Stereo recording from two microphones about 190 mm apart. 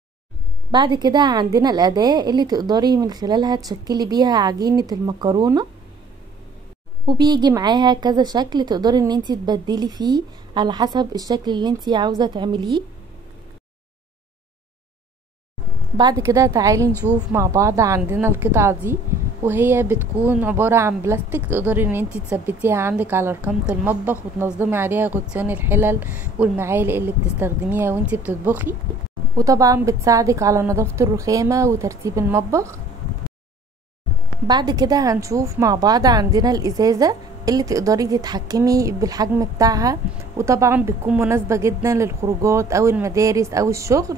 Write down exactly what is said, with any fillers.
بعد كده عندنا الأداة اللي تقدري من خلالها تشكلي بيها عجينة المكرونة، وبيجي معاها كذا شكل تقدري ان انتي تبدلي فيه على حسب الشكل اللي انتي عاوزة تعمليه. بعد كده تعالي نشوف مع بعض عندنا القطعة دي، وهي بتكون عبارة عن بلاستيك تقدري ان انتي تثبتيها عندك على ركامة المطبخ وتنظمي عليها غطيان الحلل والمعالق اللي بتستخدميها وانتي بتطبخي، وطبعا بتساعدك على نظافة الرخامة وترتيب المطبخ. بعد كده هنشوف مع بعض عندنا الازازة اللي تقدري تتحكمي بالحجم بتاعها، وطبعا بتكون مناسبة جدا للخروجات او المدارس او الشغل.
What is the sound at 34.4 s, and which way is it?
A woman's voice, 20° right (ahead or behind).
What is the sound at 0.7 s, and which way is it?
A woman's voice, 25° right (ahead or behind).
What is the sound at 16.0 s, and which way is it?
Speech, 20° right (ahead or behind).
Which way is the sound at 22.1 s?
10° right (ahead or behind).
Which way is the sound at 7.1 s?
20° right (ahead or behind).